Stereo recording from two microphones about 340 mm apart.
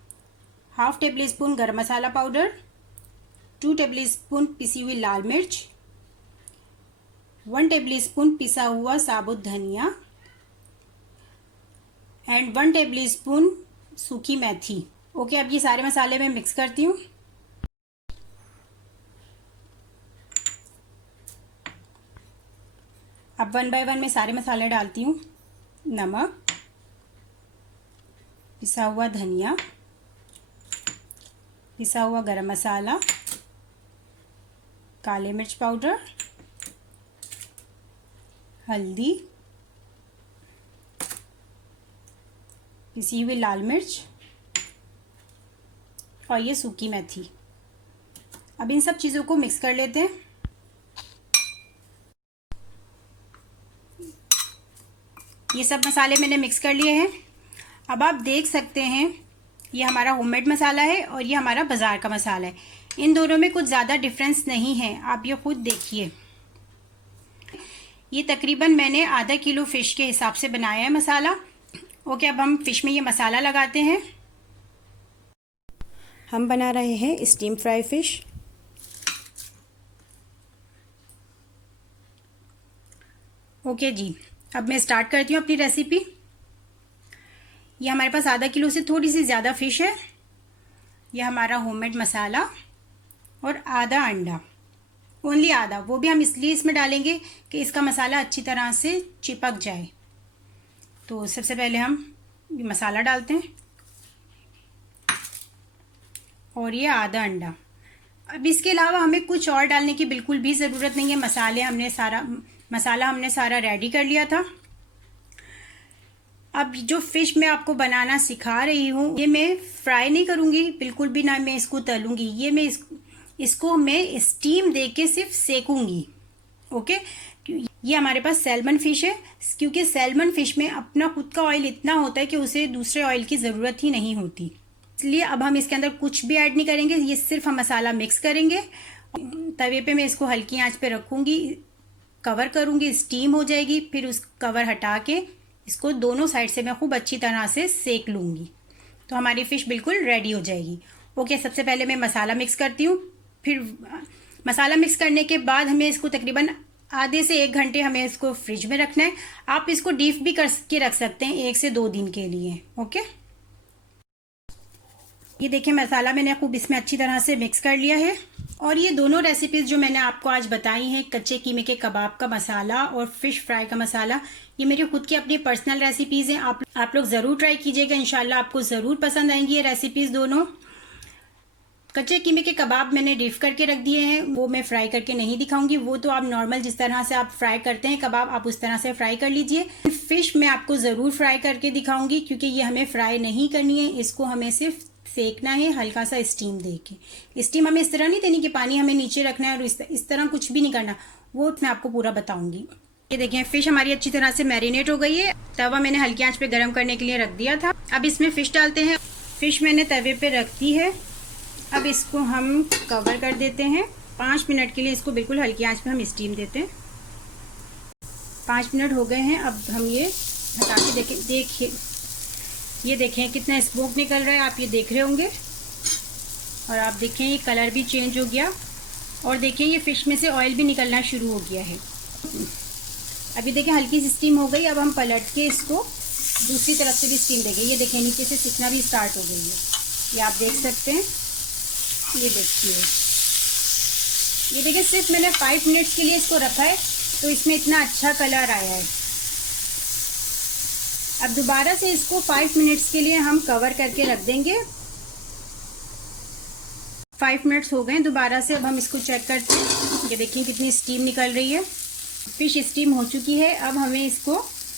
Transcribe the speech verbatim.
Half table spoon गरम मसाला powder, to table spoon पिसी हुई लाल मिर्च, वन टेबल स्पून पिसा हुआ साबुत धनिया एंड वन टेबल स्पून सूखी मेथी। ओके, अब ये सारे मसाले मैं मिक्स करती हूँ। अब वन बाय वन मैं सारे मसाले डालती हूँ। नमक, पिसा हुआ धनिया, पिसा हुआ गरम मसाला, काले मिर्च पाउडर, हल्दी, पिसी हुई लाल मिर्च और ये सूखी मेथी। अब इन सब चीज़ों को मिक्स कर लेते हैं। ये सब मसाले मैंने मिक्स कर लिए हैं। अब आप देख सकते हैं ये हमारा होममेड मसाला है और ये हमारा बाज़ार का मसाला है। इन दोनों में कुछ ज़्यादा डिफरेंस नहीं है, आप ये खुद देखिए। ये तकरीबन मैंने आधा किलो फ़िश के हिसाब से बनाया है मसाला। ओके, अब हम फ़िश में ये मसाला लगाते हैं। हम बना रहे हैं स्टीम फ्राई फ़िश। ओके जी, अब मैं स्टार्ट करती हूँ अपनी रेसिपी। ये हमारे पास आधा किलो से थोड़ी सी ज़्यादा फ़िश है। यह हमारा होममेड मसाला और आधा अंडा, ओनली आधा, वो भी हम इसलिए इसमें डालेंगे कि इसका मसाला अच्छी तरह से चिपक जाए। तो सबसे पहले हम ये मसाला डालते हैं और ये आधा अंडा। अब इसके अलावा हमें कुछ और डालने की बिल्कुल भी ज़रूरत नहीं है। मसाले हमने सारा मसाला हमने सारा रेडी कर लिया था। अब जो फ़िश मैं आपको बनाना सिखा रही हूँ, ये मैं फ्राई नहीं करूँगी बिल्कुल भी, ना मैं इसको तलूँगी। ये मैं इस, इसको मैं स्टीम दे के सिर्फ सेकूँगी। ओके, ये हमारे पास सैल्मन फ़िश है, क्योंकि सैल्मन फ़िश में अपना खुद का ऑयल इतना होता है कि उसे दूसरे ऑयल की ज़रूरत ही नहीं होती। इसलिए अब हम इसके अंदर कुछ भी ऐड नहीं करेंगे, ये सिर्फ हम मसाला मिक्स करेंगे। तवे पे मैं इसको हल्की आंच पे रखूँगी, कवर करूँगी, स्टीम हो जाएगी। फिर उस कवर हटा के इसको दोनों साइड से मैं खूब अच्छी तरह से सेक लूँगी, तो हमारी फ़िश बिल्कुल रेडी हो जाएगी। ओके, सबसे पहले मैं मसाला मिक्स करती हूँ। फिर मसाला मिक्स करने के बाद हमें इसको तकरीबन आधे से एक घंटे हमें इसको फ्रिज में रखना है। आप इसको डीप भी करके रख सकते हैं एक से दो दिन के लिए। ओके, ये देखिए मसाला मैंने खूब इसमें अच्छी तरह से मिक्स कर लिया है। और ये दोनों रेसिपीज़ जो मैंने आपको आज बताई हैं, कच्चे कीमे के कबाब का मसाला और फिश फ्राई का मसाला, ये मेरी खुद की अपनी पर्सनल रेसिपीज़ हैं। आप आप लोग ज़रूर ट्राई कीजिएगा, इंशाल्लाह आपको ज़रूर पसंद आएंगी ये रेसिपीज़ दोनों। कच्चे कीमे के कबाब मैंने डीप करके रख दिए हैं, वो मैं फ्राई करके नहीं दिखाऊंगी। वो तो आप नॉर्मल जिस तरह से आप फ्राई करते हैं कबाब, आप उस तरह से फ्राई कर लीजिए। फ़िश मैं आपको ज़रूर फ्राई करके दिखाऊंगी, क्योंकि ये हमें फ्राई नहीं करनी है, इसको हमें सिर्फ सेकना है हल्का सा स्टीम दे के। स्टीम हमें इस तरह नहीं देनी कि पानी हमें नीचे रखना है और इस, इस तरह कुछ भी नहीं करना, वो मैं आपको पूरा बताऊंगी। ये देखिए फ़िश हमारी अच्छी तरह से मैरिनेट हो गई है। तवा मैंने हल्की आंच पे गर्म करने के लिए रख दिया था। अब इसमें फ़िश डालते हैं। फ़िश मैंने तवे पे रख दी है। अब इसको हम कवर कर देते हैं पाँच मिनट के लिए। इसको बिल्कुल हल्की आंच पे हम स्टीम देते हैं। पाँच मिनट हो गए हैं। अब हम ये हटा के देखें, देखिए ये देखें कितना स्मोक निकल रहा है, आप ये देख रहे होंगे। और आप देखें ये कलर भी चेंज हो गया और देखिए ये फ़िश में से ऑयल भी निकलना शुरू हो गया है। अभी देखें हल्की सी स्टीम हो गई। अब हम पलट के इसको दूसरी तरफ से भी स्टीम देंगे। ये देखें नीचे से सिकना भी स्टार्ट हो गई है, ये आप देख सकते हैं। ये देखिए, ये देखिए सिर्फ मैंने फाइव मिनट्स के लिए इसको रखा है तो इसमें इतना अच्छा कलर आया है। अब दोबारा से इसको फाइव मिनट्स के लिए हम कवर करके रख देंगे। फाइव मिनट्स हो गए दोबारा से। अब हम इसको चेक करते हैं। ये देखिए कितनी स्टीम निकल रही है। फ़िश स्टीम हो चुकी है। अब हमें इसको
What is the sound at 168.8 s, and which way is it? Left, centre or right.
Speech, right.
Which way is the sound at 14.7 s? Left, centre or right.
Right.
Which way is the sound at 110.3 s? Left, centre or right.
Centre.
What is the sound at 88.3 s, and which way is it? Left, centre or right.
A woman's voice, centre.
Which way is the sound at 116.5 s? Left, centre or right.
Centre.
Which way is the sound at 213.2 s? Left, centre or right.
Centre.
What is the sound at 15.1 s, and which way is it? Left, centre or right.
A woman's voice, centre.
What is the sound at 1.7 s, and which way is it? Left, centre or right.
A woman's voice, centre.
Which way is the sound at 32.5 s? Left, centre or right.
Centre.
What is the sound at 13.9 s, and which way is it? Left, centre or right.
A woman's voice, centre.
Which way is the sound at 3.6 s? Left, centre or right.
Centre.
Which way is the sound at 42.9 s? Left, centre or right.
Right.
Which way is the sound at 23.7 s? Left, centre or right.
Centre.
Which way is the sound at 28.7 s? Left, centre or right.
Centre.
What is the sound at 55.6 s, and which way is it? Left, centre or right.
Speech, centre.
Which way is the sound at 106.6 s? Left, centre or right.
Centre.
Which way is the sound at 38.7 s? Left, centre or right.
Right.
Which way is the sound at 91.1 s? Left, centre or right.
Centre.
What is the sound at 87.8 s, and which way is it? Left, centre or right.
Speech, centre.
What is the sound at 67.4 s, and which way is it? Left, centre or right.
Speech, centre.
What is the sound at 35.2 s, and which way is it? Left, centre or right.
A woman's voice, right.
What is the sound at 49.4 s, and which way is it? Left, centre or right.
Speech, centre.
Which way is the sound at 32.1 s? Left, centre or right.
Right.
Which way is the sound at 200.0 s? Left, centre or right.
Right.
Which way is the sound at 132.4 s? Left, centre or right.
Centre.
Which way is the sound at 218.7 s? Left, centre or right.
Right.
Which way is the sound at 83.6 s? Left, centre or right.
Centre.